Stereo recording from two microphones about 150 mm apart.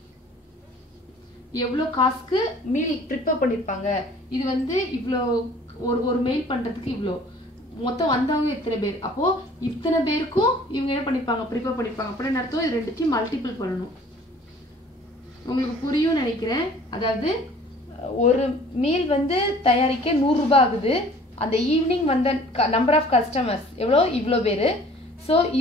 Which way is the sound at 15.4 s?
25° left (ahead or behind).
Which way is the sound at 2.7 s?
60° left (ahead or behind).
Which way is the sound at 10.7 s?
30° left (ahead or behind).